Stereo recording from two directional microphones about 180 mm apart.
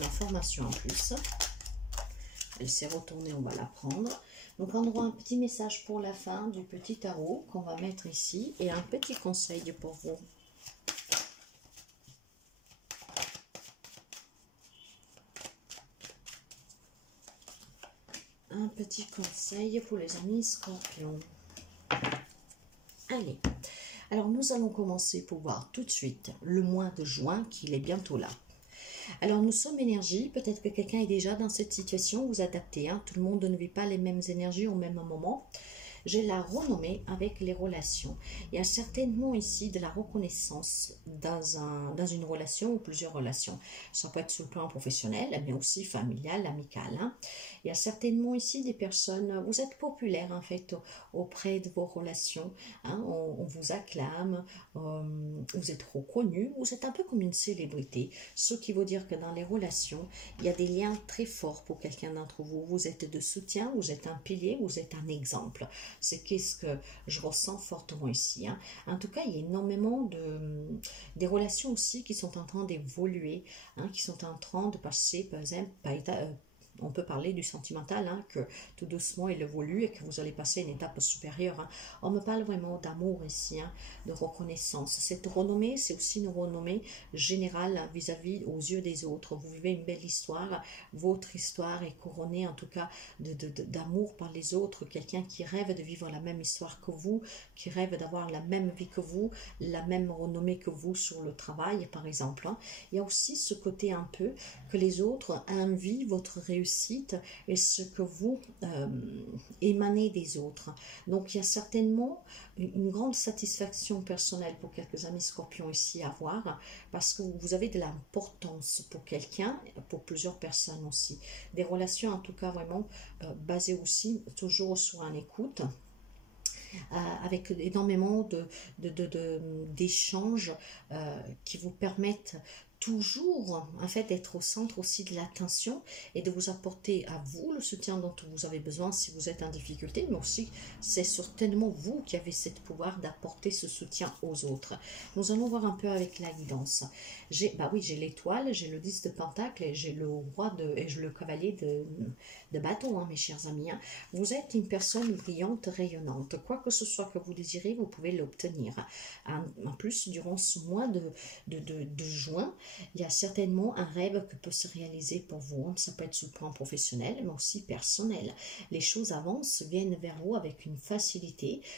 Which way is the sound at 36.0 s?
50° right (ahead or behind).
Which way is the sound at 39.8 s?
50° right (ahead or behind).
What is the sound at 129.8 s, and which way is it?
Speech, 50° right (ahead or behind).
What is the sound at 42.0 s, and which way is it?
Speech, 50° right (ahead or behind).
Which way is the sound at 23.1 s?
70° right (ahead or behind).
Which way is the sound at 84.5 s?
45° right (ahead or behind).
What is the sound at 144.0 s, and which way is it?
Speech, 50° right (ahead or behind).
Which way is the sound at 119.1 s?
50° right (ahead or behind).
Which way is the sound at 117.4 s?
50° right (ahead or behind).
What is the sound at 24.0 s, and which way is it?
Speech, 55° right (ahead or behind).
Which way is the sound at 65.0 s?
50° right (ahead or behind).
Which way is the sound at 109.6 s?
50° right (ahead or behind).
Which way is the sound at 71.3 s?
50° right (ahead or behind).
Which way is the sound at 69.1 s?
40° right (ahead or behind).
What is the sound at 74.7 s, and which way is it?
Speech, 50° right (ahead or behind).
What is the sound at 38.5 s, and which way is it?
Speech, 50° right (ahead or behind).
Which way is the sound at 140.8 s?
50° right (ahead or behind).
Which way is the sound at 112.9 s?
45° right (ahead or behind).